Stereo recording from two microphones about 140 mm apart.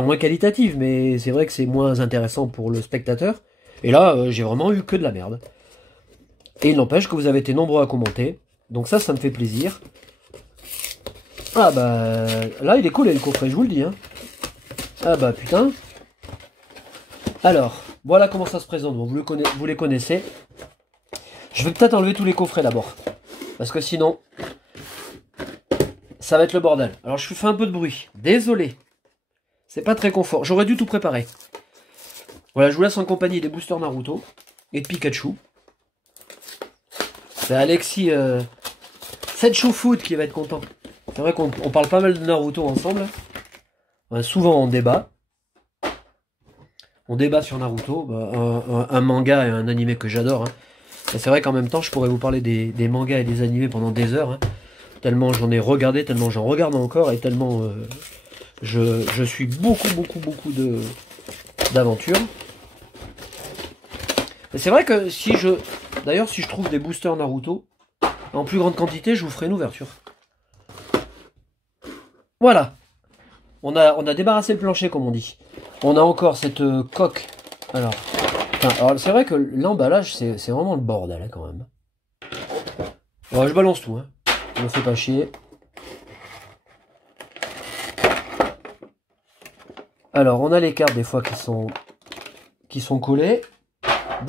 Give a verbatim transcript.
moins qualitative, mais c'est vrai que c'est moins intéressant pour le spectateur. Et là, euh, j'ai vraiment eu que de la merde. Et il n'empêche que vous avez été nombreux à commenter. Donc ça, ça me fait plaisir. Ah bah, là, il est collé le coffret, je vous le dis. Hein. Ah bah, putain. Alors, voilà comment ça se présente. Bon, vous, le connaissez, vous les connaissez. Je vais peut-être enlever tous les coffrets d'abord. Parce que sinon, ça va être le bordel. Alors, je fais un peu de bruit. Désolé. C'est pas très confort. J'aurais dû tout préparer. Voilà, je vous laisse en compagnie des boosters Naruto et de Pikachu. C'est Alexis euh, Setcho Food qui va être content. C'est vrai qu'on parle pas mal de Naruto ensemble. Ouais, souvent on débat. On débat sur Naruto, bah, un, un, un manga et un animé que j'adore. Hein. C'est vrai qu'en même temps, je pourrais vous parler des, des mangas et des animés pendant des heures. Hein. Tellement j'en ai regardé, tellement j'en regarde encore et tellement euh, je, je suis beaucoup, beaucoup, beaucoup de d'aventures. C'est vrai que si je... D'ailleurs, si je trouve des boosters Naruto, en plus grande quantité, je vous ferai une ouverture. Voilà. On a, on a débarrassé le plancher, comme on dit. On a encore cette euh, coque. Alors, alors c'est vrai que l'emballage, c'est vraiment le bordel, hein, quand même. Alors, je balance tout. Hein. Ne me fais pas chier. Alors, on a les cartes, des fois, qui sont, qui sont collées.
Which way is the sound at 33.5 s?
10° left (ahead or behind).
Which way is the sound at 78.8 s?
30° left (ahead or behind).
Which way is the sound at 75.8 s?
40° left (ahead or behind).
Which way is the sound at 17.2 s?
45° left (ahead or behind).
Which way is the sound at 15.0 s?
15° left (ahead or behind).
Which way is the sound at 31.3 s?
25° left (ahead or behind).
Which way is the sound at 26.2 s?
Centre (ahead or behind).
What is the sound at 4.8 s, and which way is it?
Speech, 20° left (ahead or behind).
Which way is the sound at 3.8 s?
Centre (ahead or behind).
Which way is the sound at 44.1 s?
15° left (ahead or behind).